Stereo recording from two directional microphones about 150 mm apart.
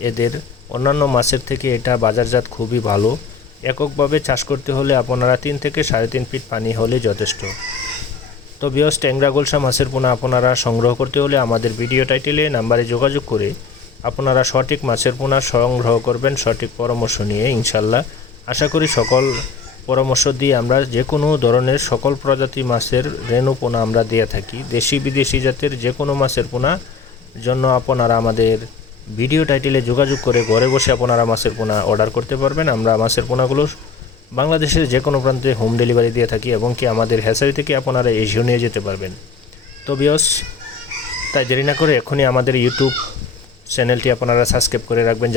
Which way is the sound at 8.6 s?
20° left (ahead or behind).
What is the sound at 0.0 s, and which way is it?
Speech, 20° left (ahead or behind).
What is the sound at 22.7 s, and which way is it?
Speech, 20° left (ahead or behind).